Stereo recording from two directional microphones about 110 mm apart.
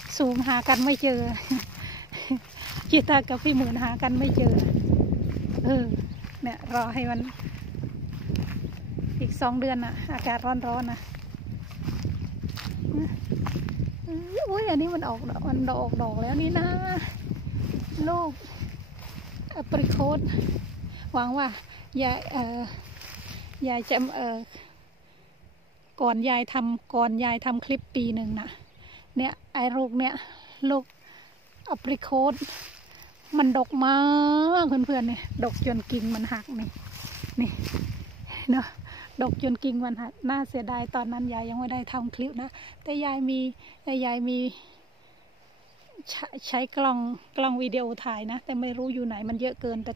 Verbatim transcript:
สูงหากันไม่เจอกีตาร์กับพี่หมื่นหากันไม่เจอเออเนี่ยรอให้มันอีกสองเดือนน่ะอากาศร้อนๆนะอุ้ยอันนี้มันออกมันดอกดอกแล้วนี่นะลูกแอปริโคตหวังว่ายายเอ่อยายจะเอ่อก่อนยายทำก่อนยายทำคลิปปีหนึ่งนะเนี่ยไอ้ลูกเนี่ยลูกแอปริโคตมันดกมากเพื่อนๆนี่ดกจนกิ่งมันหักนี่นี่เนาะดกจนกิ่งมันหักน่าเสียดายตอนนั้นยายยังไม่ได้ทำคลิปนะแต่ยายมีแต่ยายมีใช้กล้องกล้องวิดีโอถ่ายนะแต่ไม่รู้อยู่ไหนมันเยอะเกินแต่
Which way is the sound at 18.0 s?
35° right (ahead or behind).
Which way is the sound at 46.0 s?
40° right (ahead or behind).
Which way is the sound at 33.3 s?
45° right (ahead or behind).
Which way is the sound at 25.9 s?
55° right (ahead or behind).